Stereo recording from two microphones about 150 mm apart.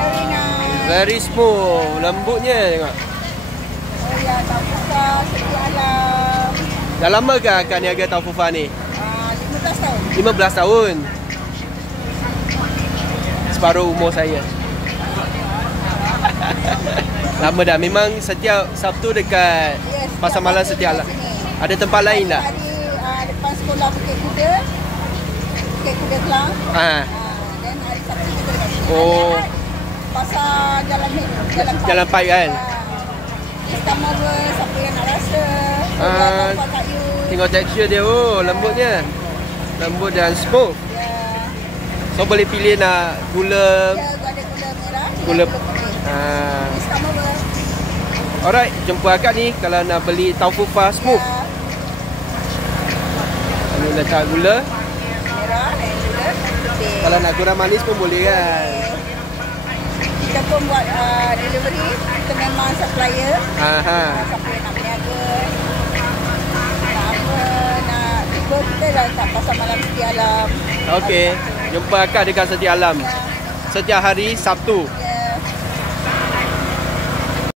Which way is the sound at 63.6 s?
15° right (ahead or behind).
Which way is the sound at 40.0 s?
5° right (ahead or behind).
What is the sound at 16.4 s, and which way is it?
Speech, 5° right (ahead or behind).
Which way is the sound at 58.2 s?
20° right (ahead or behind).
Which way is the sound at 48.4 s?
5° right (ahead or behind).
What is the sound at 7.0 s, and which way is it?
Speech, 5° left (ahead or behind).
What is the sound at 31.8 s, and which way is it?
Speech, centre (ahead or behind).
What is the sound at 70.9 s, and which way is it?
Speech, 15° right (ahead or behind).